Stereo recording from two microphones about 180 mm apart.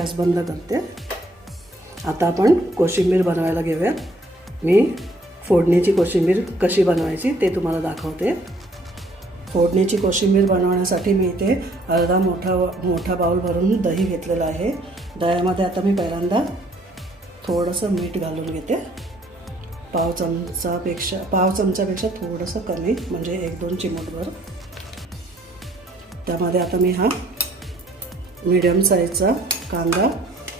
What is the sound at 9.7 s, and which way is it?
Speech, 40° right (ahead or behind).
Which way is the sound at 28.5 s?
60° right (ahead or behind).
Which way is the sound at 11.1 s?
55° right (ahead or behind).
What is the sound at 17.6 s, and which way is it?
Speech, 30° right (ahead or behind).